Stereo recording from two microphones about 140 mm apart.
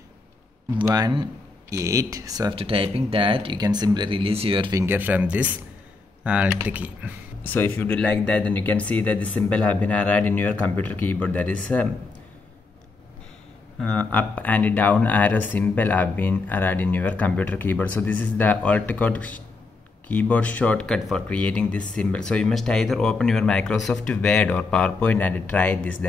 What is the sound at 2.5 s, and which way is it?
Speech, 40° right (ahead or behind).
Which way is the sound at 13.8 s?
10° left (ahead or behind).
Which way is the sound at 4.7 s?
15° right (ahead or behind).